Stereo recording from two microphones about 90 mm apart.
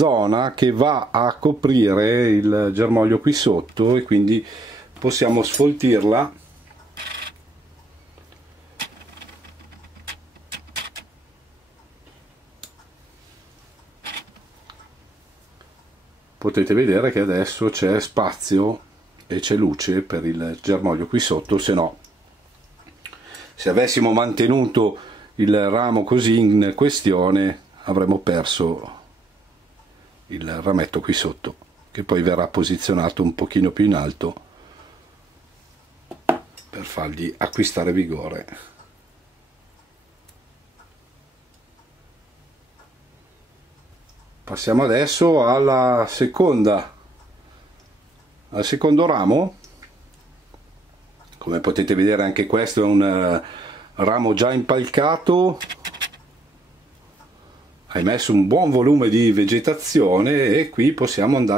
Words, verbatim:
zona che va a coprire il germoglio qui sotto, e quindi possiamo sfoltirla potete vedere che adesso c'è spazio e c'è luce per il germoglio qui sotto, se no se avessimo mantenuto il ramo così in questione avremmo perso il rametto qui sotto, che poi verrà posizionato un pochino più in alto per fargli acquistare vigore. Passiamo adesso alla seconda, al secondo ramo. Come potete vedere anche questo è un uh, ramo già impalcato, hai messo un buon volume di vegetazione, e qui possiamo andare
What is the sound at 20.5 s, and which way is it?
Speech, 40° right (ahead or behind).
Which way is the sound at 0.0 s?
55° right (ahead or behind).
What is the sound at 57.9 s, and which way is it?
Speech, 55° right (ahead or behind).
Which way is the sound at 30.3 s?
55° right (ahead or behind).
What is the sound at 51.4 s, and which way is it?
Speech, 55° right (ahead or behind).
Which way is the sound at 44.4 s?
35° right (ahead or behind).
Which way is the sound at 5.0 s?
35° right (ahead or behind).